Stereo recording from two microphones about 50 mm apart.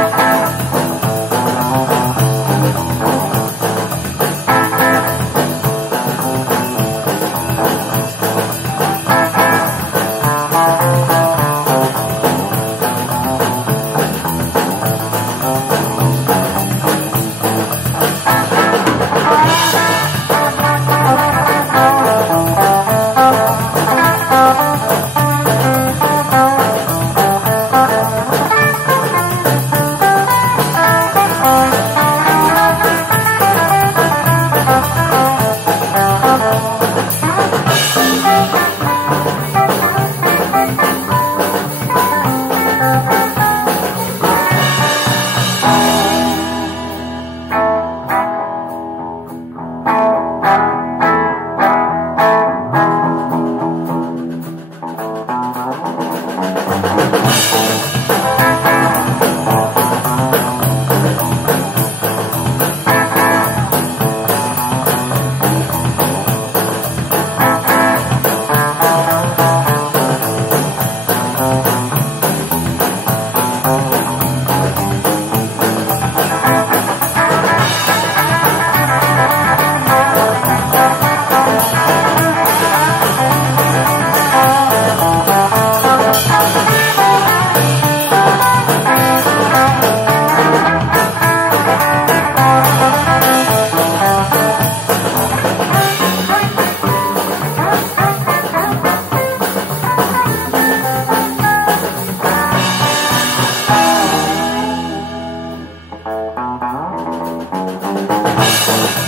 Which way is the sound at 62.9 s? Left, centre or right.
Left.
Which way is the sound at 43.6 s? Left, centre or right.
Left.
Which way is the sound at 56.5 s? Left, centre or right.
Left.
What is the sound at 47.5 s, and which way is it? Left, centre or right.
Music, left.